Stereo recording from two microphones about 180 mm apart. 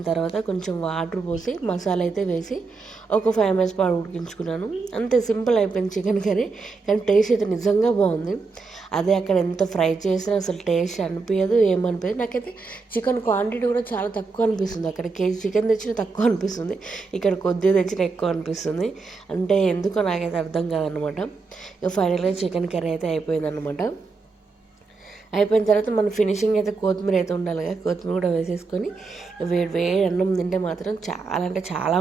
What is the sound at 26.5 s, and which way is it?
A woman's voice, centre (ahead or behind).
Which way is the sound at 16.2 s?
Centre (ahead or behind).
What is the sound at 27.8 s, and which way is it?
Speech, 20° left (ahead or behind).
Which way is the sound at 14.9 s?
Centre (ahead or behind).